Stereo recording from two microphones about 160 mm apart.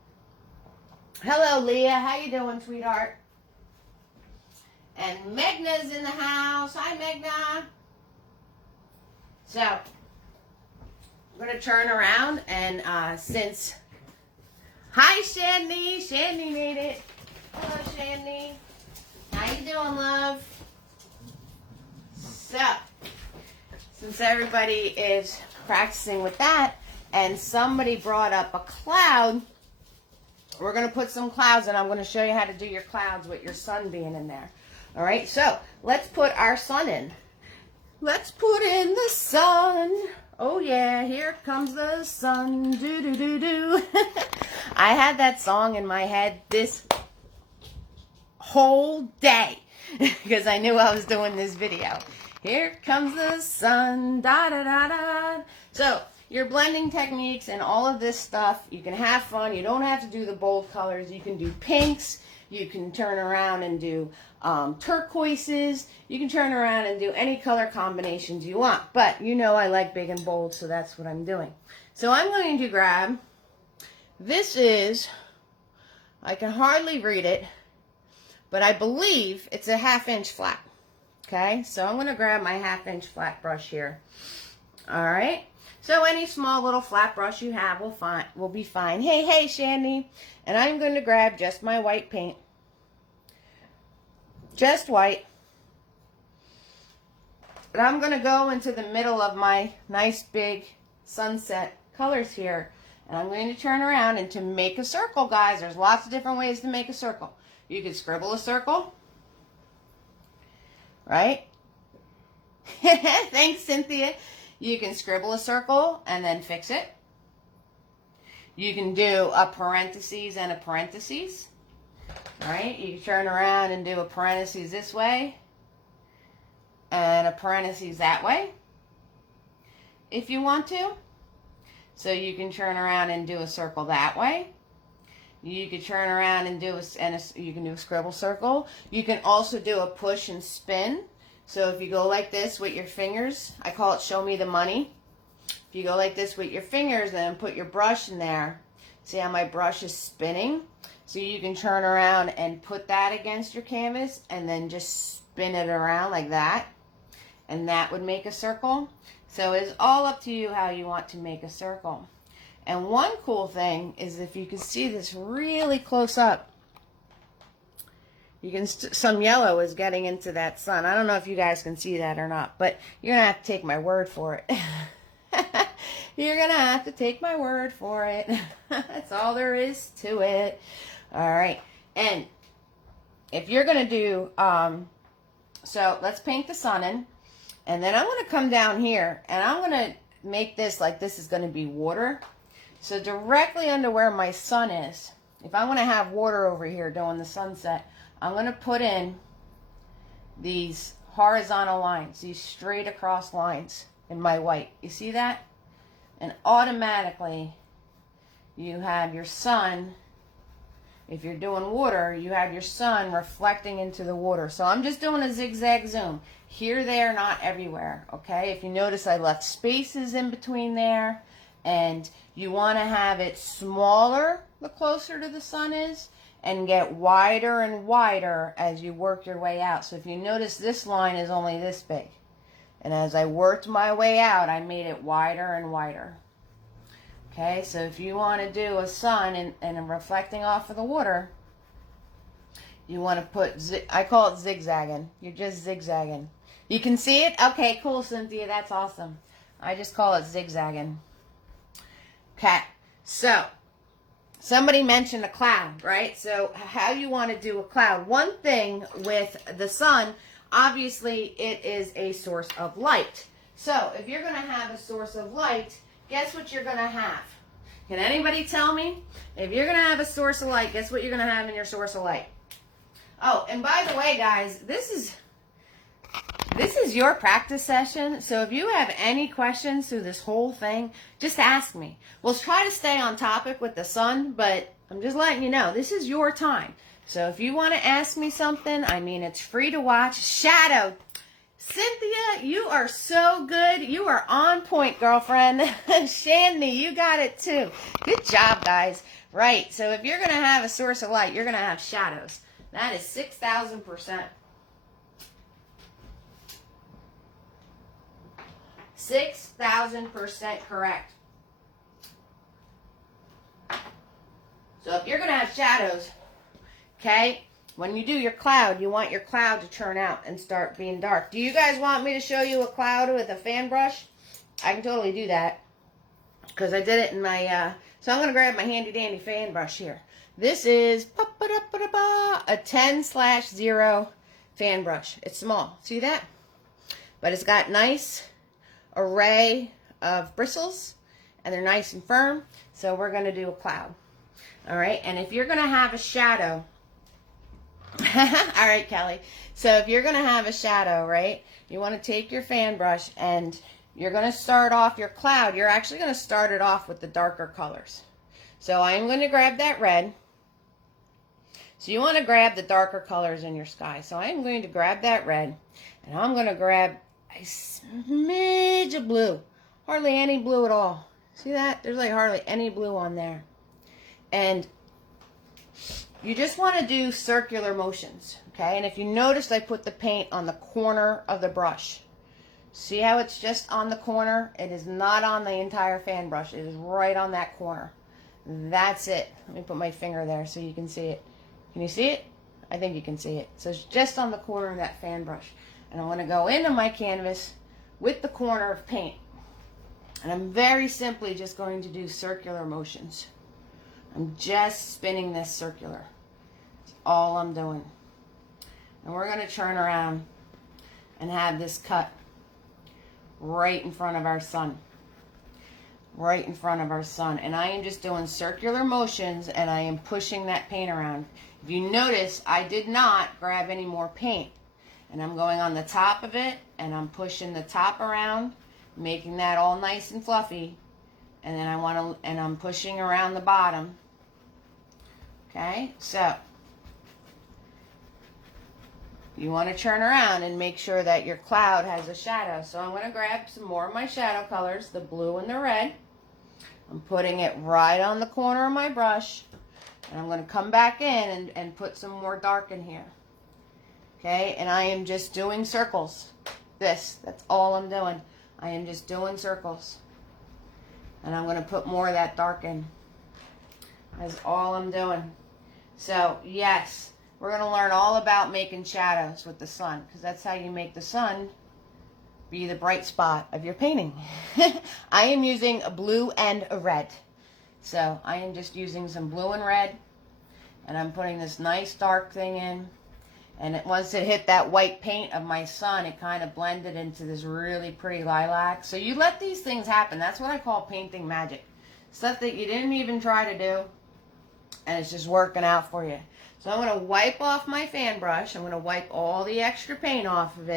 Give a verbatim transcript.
Hello, Leah. How you doing, sweetheart? And Megna's in the house. Hi, Megna. So, I'm going to turn around and uh, since... Hi, Shandy. Shandy made it. Hello, Shandy. How you doing, love? So, since everybody is practicing with that, and somebody brought up a cloud, we're going to put some clouds, and I'm going to show you how to do your clouds with your sun being in there. All right, so let's put our sun in. Let's put in the sun. Oh, yeah, here comes the sun. Do-do-do-do. I had that song in my head this whole day because I knew I was doing this video. Here comes the sun. Da-da-da-da. So, your blending techniques and all of this stuff, you can have fun. You don't have to do the bold colors. You can do pinks. You can turn around and do um, turquoises. You can turn around and do any color combinations you want. But you know I like big and bold, so that's what I'm doing. So I'm going to grab, this is, I can hardly read it, but I believe it's a half inch flat. Okay, so I'm going to grab my half inch flat brush here. All right. So any small little flat brush you have will, find, will be fine. Hey, hey, Shandy. And I'm going to grab just my white paint. Just white. And I'm going to go into the middle of my nice big sunset colors here. And I'm going to turn around and to make a circle, guys, there's lots of different ways to make a circle. You could scribble a circle. Right? Thanks, Cynthia. You can scribble a circle and then fix it. You can do a parentheses and a parentheses. All right, you can turn around and do a parentheses this way and a parentheses that way if you want to. So you can turn around and do a circle that way. You could turn around and do a, and a, you can do a scribble circle. You can also do a push and spin. So if you go like this with your fingers, I call it show me the money. If you go like this with your fingers and put your brush in there, see how my brush is spinning? So you can turn around and put that against your canvas and then just spin it around like that. And that would make a circle. So it's all up to you how you want to make a circle. And one cool thing is if you can see this really close up, you can, st some yellow is getting into that sun. I don't know if you guys can see that or not, but you're going to have to take my word for it. You're going to have to take my word for it. That's all there is to it. All right. And if you're going to do, um, so let's paint the sun in. And then I'm going to come down here and I'm going to make this like this is going to be water. So directly under where my sun is, if I want to have water over here doing the sunset, I'm going to put in these horizontal lines, these straight across lines in my white. You see that? And automatically you have your sun, if you're doing water, you have your sun reflecting into the water. So I'm just doing a zigzag zoom. Here, there, not everywhere. Okay? If you notice, I left spaces in between there. And you want to have it smaller the closer to the sun is, and get wider and wider as you work your way out. So if you notice, this line is only this big. And as I worked my way out, I made it wider and wider. Okay, so if you want to do a sun and, and reflecting off of the water, you want to put, I call it zigzagging. You're just zigzagging. You can see it? Okay, cool, Cynthia. That's awesome. I just call it zigzagging. Okay, so somebody mentioned a cloud, right? So how you want to do a cloud. One thing with the sun, obviously it is a source of light. So if you're going to have a source of light, guess what you're going to have? Can anybody tell me? If you're going to have a source of light, guess what you're going to have in your source of light? Oh, and by the way, guys, this is this is your practice session. So if you have any questions through this whole thing, just ask me. We'll try to stay on topic with the sun, but I'm just letting you know, this is your time. So if you want to ask me something, I mean, it's free to watch. Shadow. Cynthia, you are so good. You are on point, girlfriend. Shandy, you got it too. Good job, guys. Right, so if you're going to have a source of light, you're going to have shadows. That is six thousand percent. six thousand percent correct. So if you're going to have shadows, okay, when you do your cloud, you want your cloud to turn out and start being dark. Do you guys want me to show you a cloud with a fan brush? I can totally do that because I did it in my, uh, so I'm going to grab my handy dandy fan brush here. This is a ten slash zero fan brush. It's small. See that? But it's got nice array of bristles and they're nice and firm. So we're going to do a cloud. All right. And if you're going to have a shadow, all right, Kelly. So if you're going to have a shadow, right, you want to take your fan brush and you're going to start off your cloud. You're actually going to start it off with the darker colors. So I'm going to grab that red. So you want to grab the darker colors in your sky. So I'm going to grab that red and I'm going to grab a smidge of blue. Hardly any blue at all. See that? There's like hardly any blue on there. And you just want to do circular motions, okay? And if you noticed, I put the paint on the corner of the brush. See how it's just on the corner? It is not on the entire fan brush. It is right on that corner. That's it. Let me put my finger there so you can see it. Can you see it? I think you can see it. So it's just on the corner of that fan brush. And I want to go into my canvas with the corner of paint. And I'm very simply just going to do circular motions. I'm just spinning this circular. That's all I'm doing. And we're going to turn around and have this cut right in front of our sun. Right in front of our sun. And I am just doing circular motions and I am pushing that paint around. If you notice, I did not grab any more paint. And I'm going on the top of it and I'm pushing the top around, making that all nice and fluffy. And then I want to, and I'm pushing around the bottom. Okay, so you want to turn around and make sure that your cloud has a shadow. So I'm going to grab some more of my shadow colors, the blue and the red. I'm putting it right on the corner of my brush. And I'm going to come back in and, and put some more dark in here. Okay, and I am just doing circles. This, that's all I'm doing. I am just doing circles. And I'm going to put more of that dark in. That's all I'm doing. So, yes, we're going to learn all about making shadows with the sun, because that's how you make the sun be the bright spot of your painting. I am using a blue and a red. So, I am just using some blue and red, and I'm putting this nice dark thing in. And it, once it hit that white paint of my sun, it kind of blended into this really pretty lilac. So you let these things happen. That's what I call painting magic. Stuff that you didn't even try to do, and it's just working out for you. So I'm going to wipe off my fan brush. I'm going to wipe all the extra paint off of it.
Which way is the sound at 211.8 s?
15° left (ahead or behind).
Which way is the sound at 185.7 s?
20° left (ahead or behind).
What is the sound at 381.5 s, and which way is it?
Speech, 20° left (ahead or behind).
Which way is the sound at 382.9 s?
20° left (ahead or behind).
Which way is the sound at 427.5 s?
20° left (ahead or behind).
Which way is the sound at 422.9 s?
20° left (ahead or behind).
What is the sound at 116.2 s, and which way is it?
Speech, 10° left (ahead or behind).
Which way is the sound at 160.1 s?
20° left (ahead or behind).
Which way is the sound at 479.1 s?
20° left (ahead or behind).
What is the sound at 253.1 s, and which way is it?
Speech, 15° left (ahead or behind).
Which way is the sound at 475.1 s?
20° left (ahead or behind).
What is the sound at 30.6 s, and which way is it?
Speech, 20° left (ahead or behind).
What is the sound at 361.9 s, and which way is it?
Speech, 20° left (ahead or behind).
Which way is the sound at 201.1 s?
20° left (ahead or behind).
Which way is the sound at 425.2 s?
20° left (ahead or behind).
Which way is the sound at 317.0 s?
10° left (ahead or behind).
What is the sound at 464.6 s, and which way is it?
Speech, 10° left (ahead or behind).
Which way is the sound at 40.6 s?
10° left (ahead or behind).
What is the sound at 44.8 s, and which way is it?
Female singing, centre (ahead or behind).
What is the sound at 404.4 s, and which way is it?
Speech, 20° left (ahead or behind).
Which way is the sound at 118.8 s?
25° left (ahead or behind).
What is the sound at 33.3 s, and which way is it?
Female singing, 20° left (ahead or behind).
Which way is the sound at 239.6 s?
20° left (ahead or behind).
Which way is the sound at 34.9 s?
15° left (ahead or behind).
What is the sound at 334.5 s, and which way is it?
A woman's voice, 20° left (ahead or behind).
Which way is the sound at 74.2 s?
25° left (ahead or behind).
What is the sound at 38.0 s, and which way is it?
Speech, 20° left (ahead or behind).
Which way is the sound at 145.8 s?
20° left (ahead or behind).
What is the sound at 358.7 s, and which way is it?
Speech, 20° left (ahead or behind).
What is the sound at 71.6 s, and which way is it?
A woman's voice, 10° left (ahead or behind).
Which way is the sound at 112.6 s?
20° left (ahead or behind).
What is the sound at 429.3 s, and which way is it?
Speech, 15° left (ahead or behind).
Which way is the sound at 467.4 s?
15° left (ahead or behind).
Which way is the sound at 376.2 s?
15° left (ahead or behind).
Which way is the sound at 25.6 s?
20° left (ahead or behind).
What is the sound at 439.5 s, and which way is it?
Speech, 20° left (ahead or behind).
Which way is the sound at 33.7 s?
20° left (ahead or behind).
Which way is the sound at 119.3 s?
25° left (ahead or behind).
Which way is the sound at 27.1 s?
20° left (ahead or behind).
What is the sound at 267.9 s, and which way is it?
A woman's voice, 10° left (ahead or behind).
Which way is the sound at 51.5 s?
20° left (ahead or behind).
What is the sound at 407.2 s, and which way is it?
Speech, 20° left (ahead or behind).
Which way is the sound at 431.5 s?
15° left (ahead or behind).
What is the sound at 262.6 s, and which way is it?
Speech, centre (ahead or behind).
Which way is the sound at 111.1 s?
25° left (ahead or behind).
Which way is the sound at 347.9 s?
10° left (ahead or behind).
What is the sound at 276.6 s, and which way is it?
A woman's voice, 5° left (ahead or behind).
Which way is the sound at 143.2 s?
15° left (ahead or behind).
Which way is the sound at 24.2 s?
10° left (ahead or behind).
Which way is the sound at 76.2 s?
25° left (ahead or behind).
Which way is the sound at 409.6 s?
25° left (ahead or behind).